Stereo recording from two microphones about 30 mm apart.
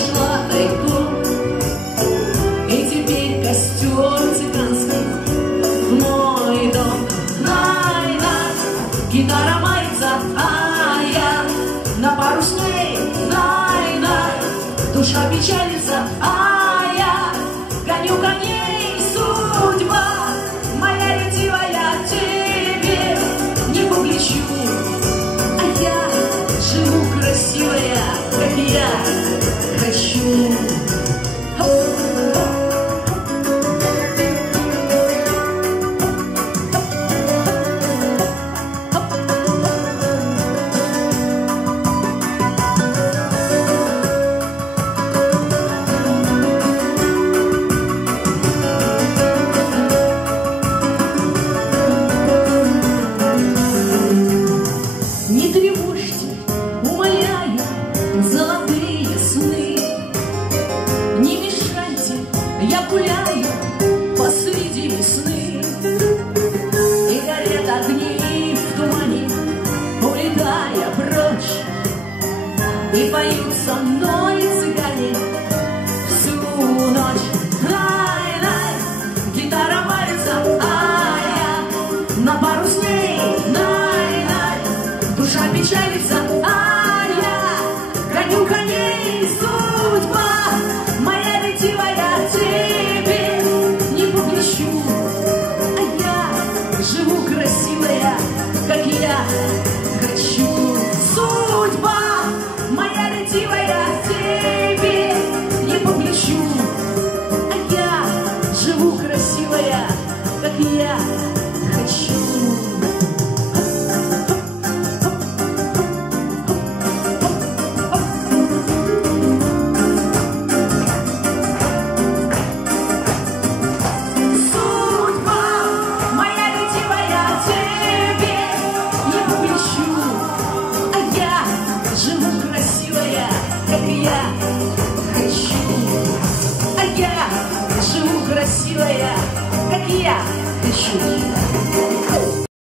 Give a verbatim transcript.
Шла тайком, и теперь костер цыганский в мой дом. Най-най, гитара мается, а я на пару с ней. Най-най, душа печалится, а я гоню коней. Судьба моя ретивая, тебе не публичу, а я живу красивая, как я хочу. Я гуляю посреди весны, и горят огни в тумане, улетая прочь, и поют со мной цыгане всю ночь. Най-най, гитара варится, а я на пару с ней. Най-най, душа печалится, а я гоню коней. Судьба моя ретивая, тебе не публичу, а я живу красивая, как я хочу. Судьба моя ретивая, тебе не публичу, а я живу красивая, как я хочу. Красивая, как я хочу.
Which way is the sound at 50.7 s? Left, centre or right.
Right.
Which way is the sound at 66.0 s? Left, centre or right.
Right.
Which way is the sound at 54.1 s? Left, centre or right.
Right.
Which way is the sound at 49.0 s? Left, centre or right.
Right.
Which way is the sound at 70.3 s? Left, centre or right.
Right.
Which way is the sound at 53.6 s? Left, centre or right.
Right.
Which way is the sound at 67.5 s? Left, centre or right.
Right.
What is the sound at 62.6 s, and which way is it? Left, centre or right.
Music, right.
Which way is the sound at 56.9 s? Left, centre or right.
Right.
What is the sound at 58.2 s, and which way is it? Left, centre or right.
Music, right.